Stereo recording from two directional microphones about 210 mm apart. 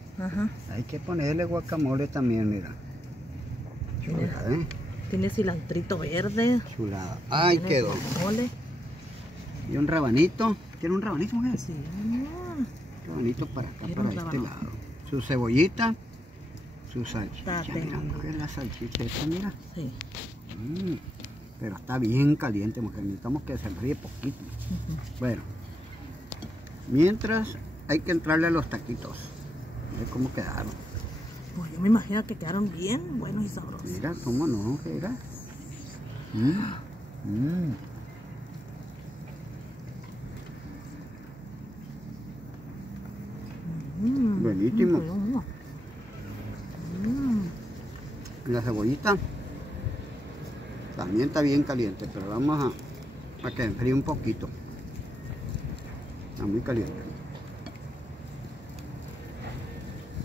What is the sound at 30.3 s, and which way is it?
Speech, 15° right (ahead or behind).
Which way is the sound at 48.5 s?
15° right (ahead or behind).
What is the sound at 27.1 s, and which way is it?
Speech, 10° right (ahead or behind).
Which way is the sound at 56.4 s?
10° right (ahead or behind).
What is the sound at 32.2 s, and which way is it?
Speech, 20° left (ahead or behind).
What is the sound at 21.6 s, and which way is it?
Speech, 10° right (ahead or behind).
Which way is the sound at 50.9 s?
15° right (ahead or behind).